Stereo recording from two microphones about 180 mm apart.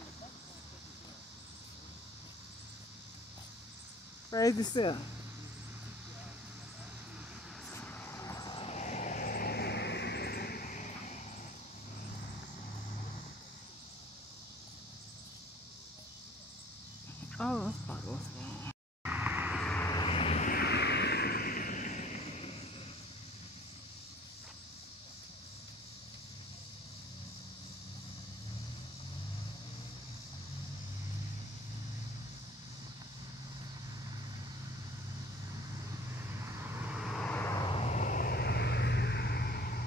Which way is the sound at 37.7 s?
40° left (ahead or behind).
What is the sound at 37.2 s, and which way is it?
Vehicle, 10° left (ahead or behind).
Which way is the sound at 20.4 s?
55° left (ahead or behind).